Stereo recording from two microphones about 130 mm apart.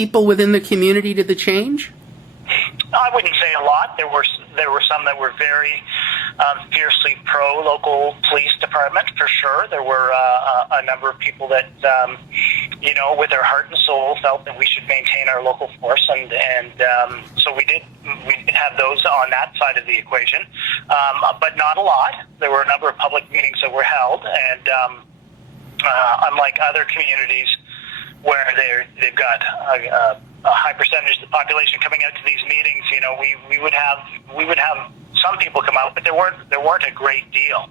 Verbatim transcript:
people within the community to the change? I wouldn't say a lot. There were there were some that were very um, fiercely pro local police department, for sure. There were uh, a number of people that, um, you know, with their heart and soul, felt that we should maintain our local force, and and um, so we did we did have those on that side of the equation, um, but not a lot. There were a number of public meetings that were held, and um, uh, unlike other communities where they they've got a, a, a high percentage of the population coming out to these meetings, you know, we, we would have we would have some people come out, but there weren't there weren't a great deal.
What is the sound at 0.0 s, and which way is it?
Speech, centre (ahead or behind).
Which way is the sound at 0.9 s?
15° right (ahead or behind).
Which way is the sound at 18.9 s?
25° right (ahead or behind).